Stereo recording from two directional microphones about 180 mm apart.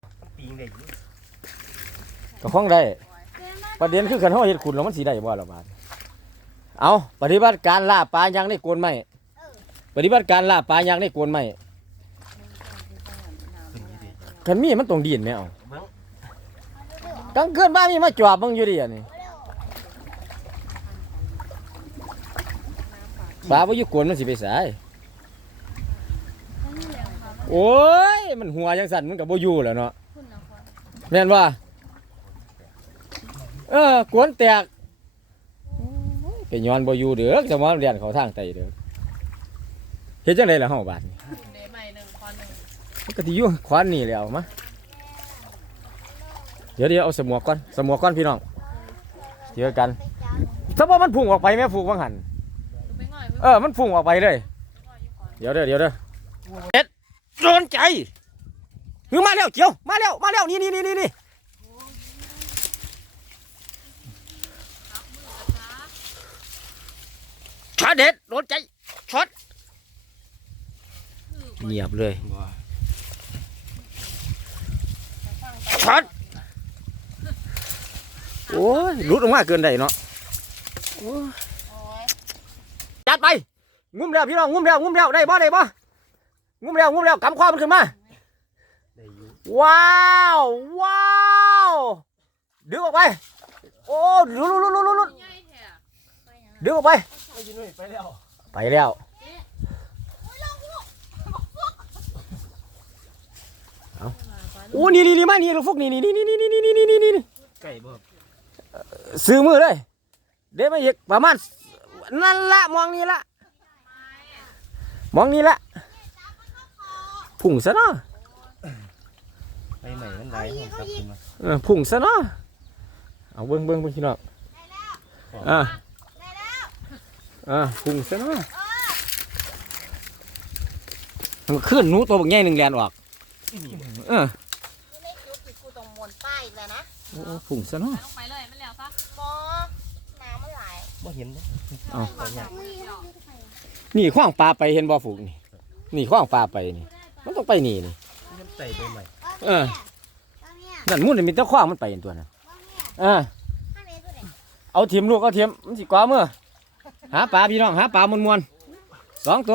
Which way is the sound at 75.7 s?
10° right (ahead or behind).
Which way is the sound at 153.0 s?
35° right (ahead or behind).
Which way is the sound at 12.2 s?
5° left (ahead or behind).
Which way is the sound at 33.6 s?
25° right (ahead or behind).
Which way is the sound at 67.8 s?
Centre (ahead or behind).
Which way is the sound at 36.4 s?
30° right (ahead or behind).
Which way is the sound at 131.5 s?
25° right (ahead or behind).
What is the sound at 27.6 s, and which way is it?
Speech, 30° right (ahead or behind).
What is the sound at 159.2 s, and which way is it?
Speech, 35° right (ahead or behind).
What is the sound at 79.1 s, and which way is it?
Speech, 15° right (ahead or behind).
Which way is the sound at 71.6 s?
5° right (ahead or behind).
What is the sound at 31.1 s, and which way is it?
Speech, 25° right (ahead or behind).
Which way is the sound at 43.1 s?
25° right (ahead or behind).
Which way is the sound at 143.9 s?
45° right (ahead or behind).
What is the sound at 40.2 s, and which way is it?
Speech, 30° right (ahead or behind).